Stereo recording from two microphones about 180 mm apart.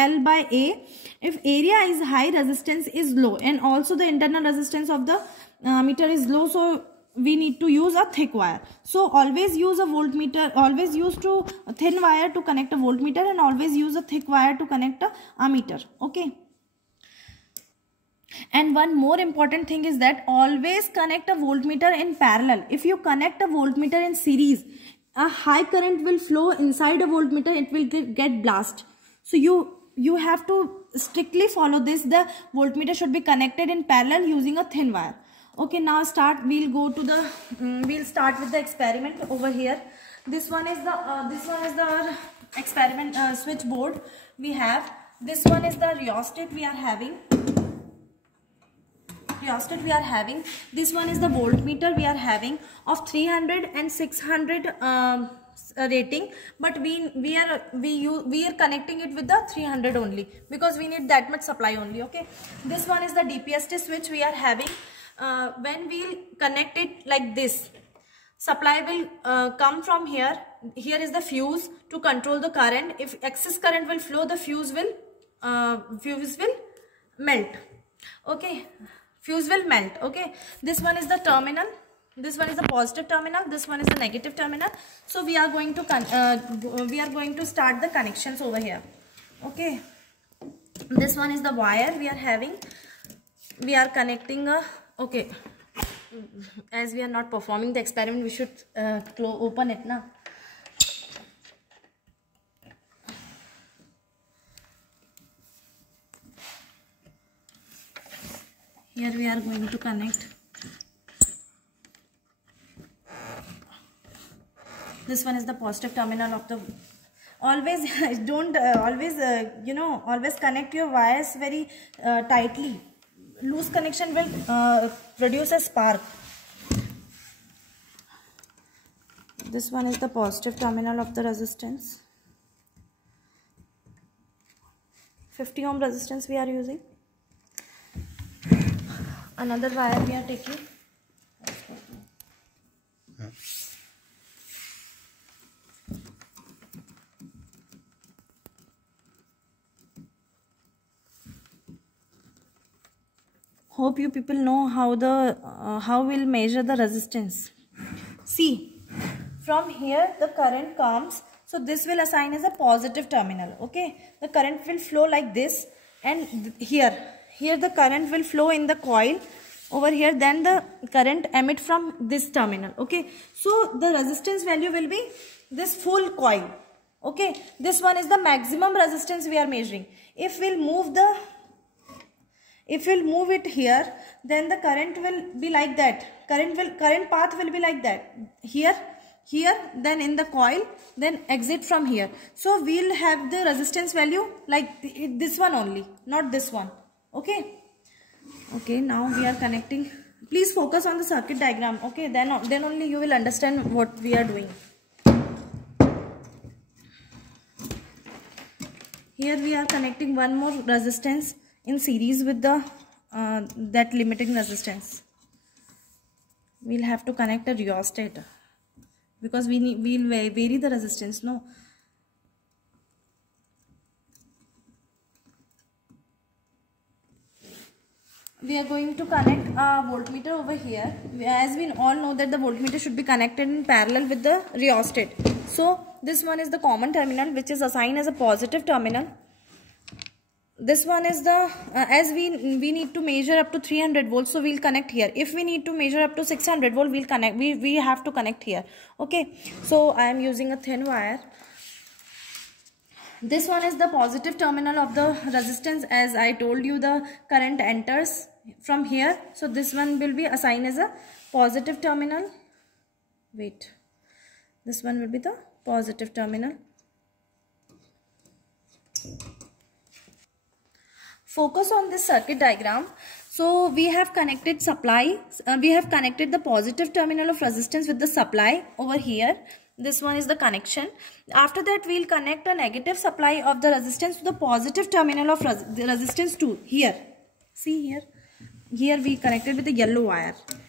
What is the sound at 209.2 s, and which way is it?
A woman's voice, 65° left (ahead or behind).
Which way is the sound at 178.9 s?
35° left (ahead or behind).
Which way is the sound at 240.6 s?
50° left (ahead or behind).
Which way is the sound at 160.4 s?
30° left (ahead or behind).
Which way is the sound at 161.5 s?
45° left (ahead or behind).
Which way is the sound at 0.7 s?
45° right (ahead or behind).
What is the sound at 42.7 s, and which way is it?
A woman's voice, 50° left (ahead or behind).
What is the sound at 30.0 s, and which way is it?
A woman's voice, 50° right (ahead or behind).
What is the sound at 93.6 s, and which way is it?
A woman's voice, 65° left (ahead or behind).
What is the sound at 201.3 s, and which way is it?
A woman's voice, 45° left (ahead or behind).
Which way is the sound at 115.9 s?
55° left (ahead or behind).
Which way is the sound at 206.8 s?
65° left (ahead or behind).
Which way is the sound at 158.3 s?
Centre (ahead or behind).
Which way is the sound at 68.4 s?
80° left.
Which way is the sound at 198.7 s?
50° left (ahead or behind).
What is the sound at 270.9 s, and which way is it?
A woman's voice, 65° left (ahead or behind).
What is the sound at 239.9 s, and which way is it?
Computer keyboard, 30° left (ahead or behind).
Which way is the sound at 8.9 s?
40° right (ahead or behind).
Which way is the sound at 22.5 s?
45° right (ahead or behind).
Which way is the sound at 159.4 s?
10° left (ahead or behind).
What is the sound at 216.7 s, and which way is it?
A woman's voice, 60° left (ahead or behind).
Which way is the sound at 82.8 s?
90° left.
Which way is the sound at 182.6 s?
45° left (ahead or behind).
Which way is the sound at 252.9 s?
45° left (ahead or behind).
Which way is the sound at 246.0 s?
45° left (ahead or behind).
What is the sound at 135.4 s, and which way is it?
A woman's voice, 5° left (ahead or behind).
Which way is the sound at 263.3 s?
60° left (ahead or behind).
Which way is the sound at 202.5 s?
55° left (ahead or behind).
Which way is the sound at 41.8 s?
65° left (ahead or behind).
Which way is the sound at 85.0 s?
60° left (ahead or behind).